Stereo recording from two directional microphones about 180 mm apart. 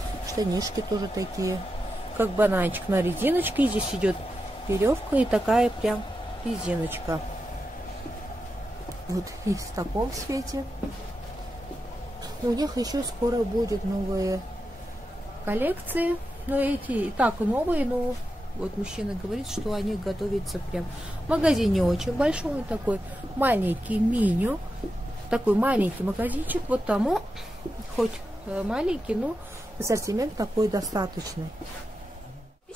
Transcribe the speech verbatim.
Штанишки тоже такие, как бананчик на резиночке. Здесь идет веревка и такая прям резиночка. Вот и в таком цвете. У них еще скоро будет новые коллекции. Но эти и так новые, но вот мужчина говорит, что они готовятся прям в магазине очень большой, такой маленький меню. Такой маленький магазинчик, вот тому, хоть маленький, но ассортимент такой достаточный.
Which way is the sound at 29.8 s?
15° right (ahead or behind).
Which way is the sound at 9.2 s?
20° right (ahead or behind).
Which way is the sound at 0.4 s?
20° right (ahead or behind).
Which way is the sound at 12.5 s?
20° right (ahead or behind).